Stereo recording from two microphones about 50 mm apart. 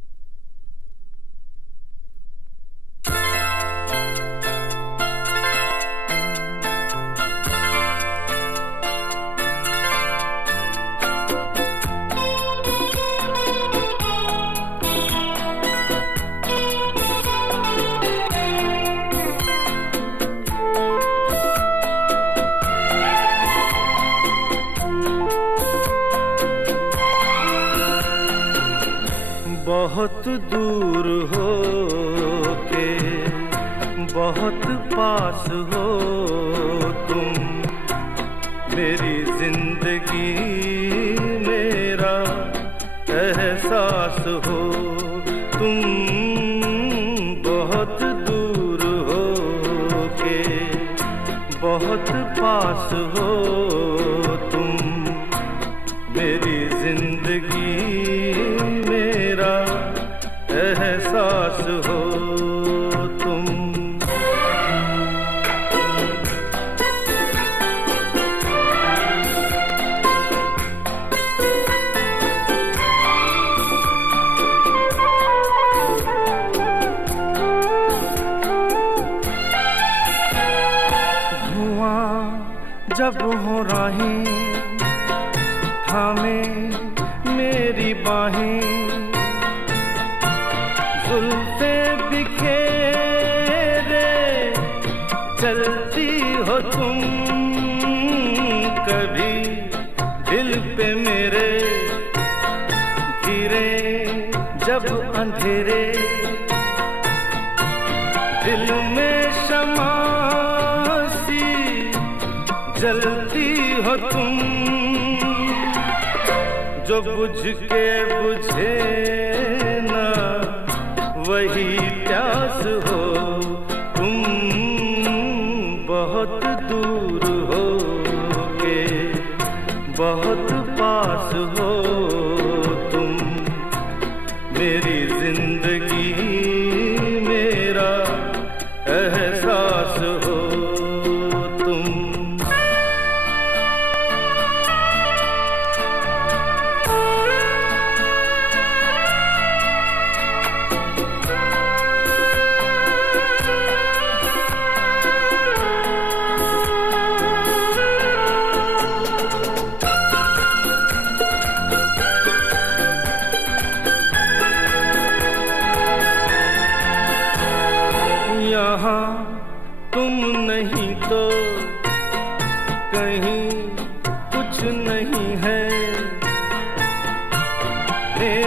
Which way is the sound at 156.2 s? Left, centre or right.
Left.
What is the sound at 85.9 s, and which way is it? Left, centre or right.
Music, left.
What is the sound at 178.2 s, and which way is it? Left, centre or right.
Music, left.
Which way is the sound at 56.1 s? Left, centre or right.
Left.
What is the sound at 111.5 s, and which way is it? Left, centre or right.
Music, left.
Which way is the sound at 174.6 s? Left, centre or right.
Left.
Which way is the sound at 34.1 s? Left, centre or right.
Left.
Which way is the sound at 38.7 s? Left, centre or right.
Left.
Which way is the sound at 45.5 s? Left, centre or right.
Left.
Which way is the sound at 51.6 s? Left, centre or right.
Left.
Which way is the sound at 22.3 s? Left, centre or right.
Left.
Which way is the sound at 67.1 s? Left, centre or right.
Left.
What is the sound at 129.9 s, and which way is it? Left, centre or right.
Music of bollywood, left.